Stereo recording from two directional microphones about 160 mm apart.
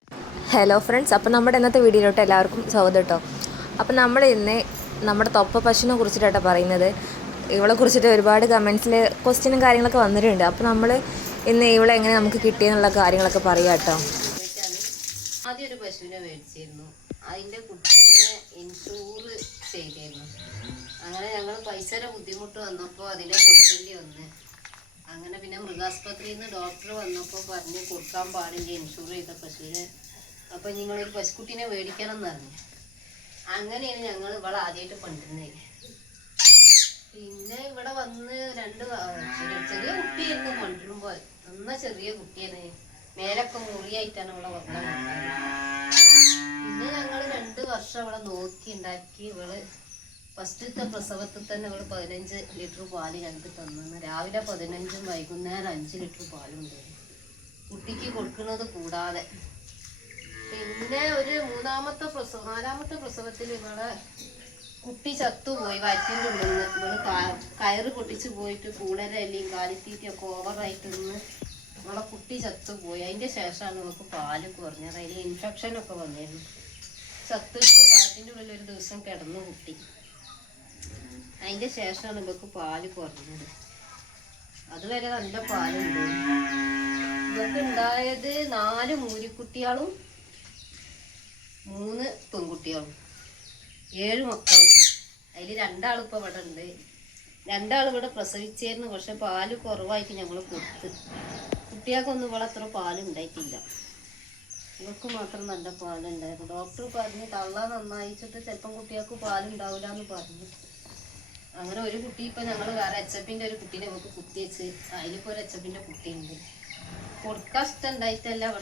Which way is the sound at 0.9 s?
15° left (ahead or behind).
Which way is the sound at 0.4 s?
25° left (ahead or behind).